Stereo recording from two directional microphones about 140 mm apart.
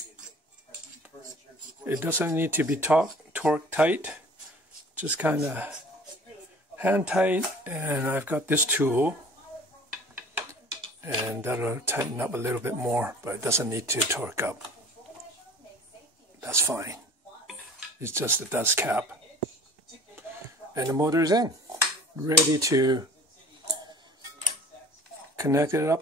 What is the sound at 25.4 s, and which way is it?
Speech, 20° right (ahead or behind).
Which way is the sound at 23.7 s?
30° right (ahead or behind).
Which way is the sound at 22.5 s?
25° right (ahead or behind).